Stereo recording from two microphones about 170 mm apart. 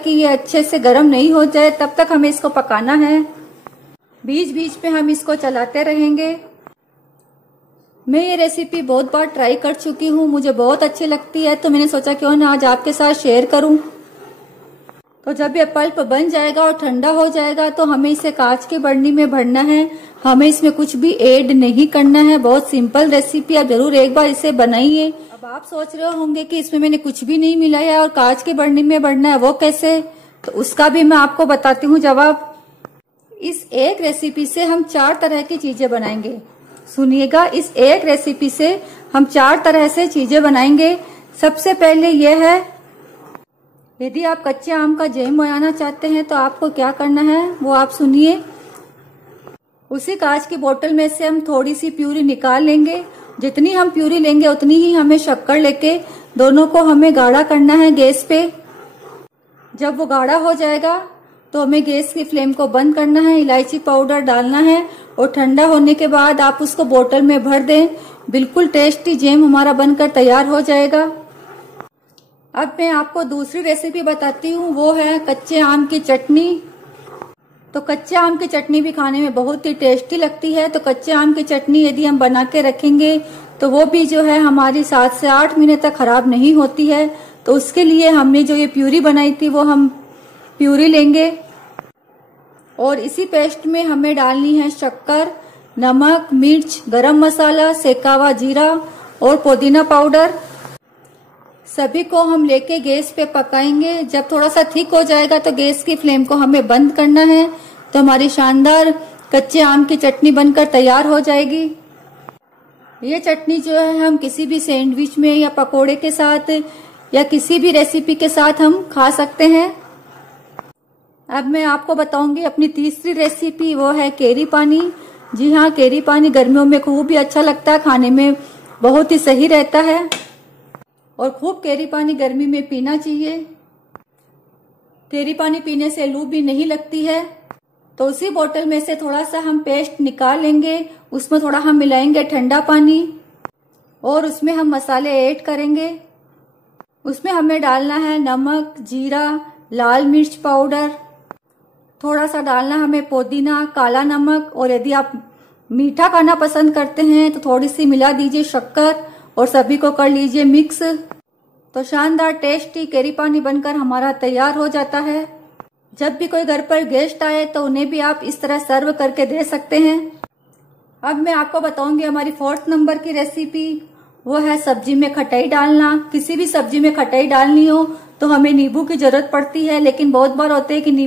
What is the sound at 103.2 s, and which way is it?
A woman's voice, 35° left (ahead or behind).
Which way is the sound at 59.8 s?
5° left (ahead or behind).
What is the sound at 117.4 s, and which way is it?
A woman's voice, 25° left (ahead or behind).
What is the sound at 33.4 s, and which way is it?
A woman's voice, 15° left (ahead or behind).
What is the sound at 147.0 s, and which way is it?
A woman's voice, 15° left (ahead or behind).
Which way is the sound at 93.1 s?
20° left (ahead or behind).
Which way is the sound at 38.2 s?
10° left (ahead or behind).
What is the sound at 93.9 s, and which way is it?
A woman's voice, 30° left (ahead or behind).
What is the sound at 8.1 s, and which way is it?
A woman's voice, 15° left (ahead or behind).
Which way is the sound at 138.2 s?
20° left (ahead or behind).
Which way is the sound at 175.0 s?
5° left (ahead or behind).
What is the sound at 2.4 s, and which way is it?
A woman's voice, centre (ahead or behind).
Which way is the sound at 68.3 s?
15° left (ahead or behind).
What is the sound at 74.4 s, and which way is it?
A woman's voice, 30° left (ahead or behind).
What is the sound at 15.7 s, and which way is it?
A woman's voice, 25° left (ahead or behind).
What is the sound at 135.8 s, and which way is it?
A woman's voice, 25° left (ahead or behind).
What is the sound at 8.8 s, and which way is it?
A woman's voice, 30° left (ahead or behind).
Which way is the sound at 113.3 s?
15° left (ahead or behind).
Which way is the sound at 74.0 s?
45° left (ahead or behind).